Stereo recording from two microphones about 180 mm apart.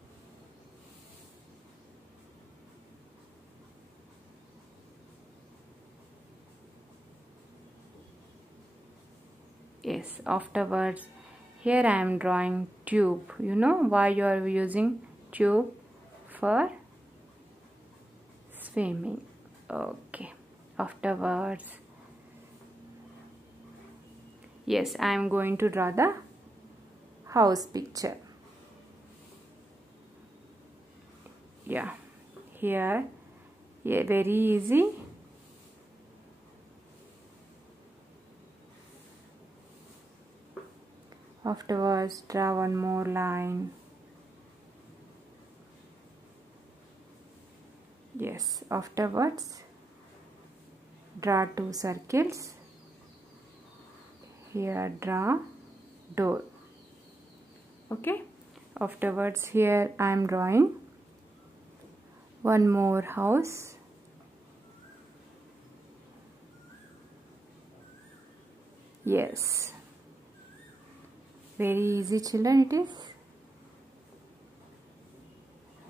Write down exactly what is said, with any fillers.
Yes, afterwards here I am drawing tube. You know why you are using tube? For swimming. Okay, afterwards, yes, I am going to draw the house picture. Yeah, here, yeah, very easy. Afterwards, draw one more line. Yes, afterwards, draw two circles. Here, draw door. Okay. Afterwards, here I am drawing one more house. Yes. Very easy, children, it is.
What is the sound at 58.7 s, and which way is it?
A woman's voice, 10° right (ahead or behind).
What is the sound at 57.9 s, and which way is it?
Speech, 10° left (ahead or behind).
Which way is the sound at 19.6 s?
5° right (ahead or behind).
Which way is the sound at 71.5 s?
10° right (ahead or behind).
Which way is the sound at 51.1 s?
15° right (ahead or behind).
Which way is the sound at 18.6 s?
10° right (ahead or behind).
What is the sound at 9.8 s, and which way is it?
Speech, centre (ahead or behind).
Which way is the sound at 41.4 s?
20° right (ahead or behind).